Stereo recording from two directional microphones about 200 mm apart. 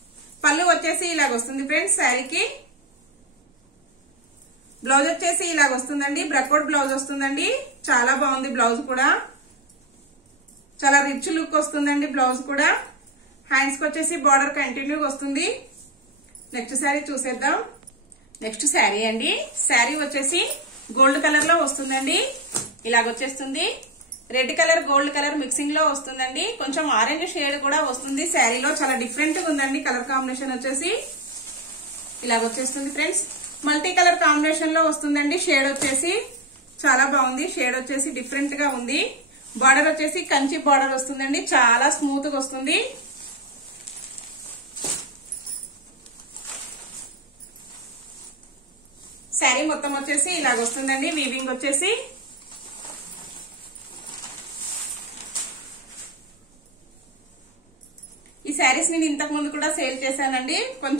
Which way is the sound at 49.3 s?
45° left (ahead or behind).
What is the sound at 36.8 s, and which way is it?
A woman's voice, 55° left (ahead or behind).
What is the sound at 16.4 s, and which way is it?
A woman's voice, 50° left (ahead or behind).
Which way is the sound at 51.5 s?
50° left (ahead or behind).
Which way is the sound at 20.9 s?
55° left (ahead or behind).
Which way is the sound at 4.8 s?
50° left (ahead or behind).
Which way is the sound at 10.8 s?
50° left (ahead or behind).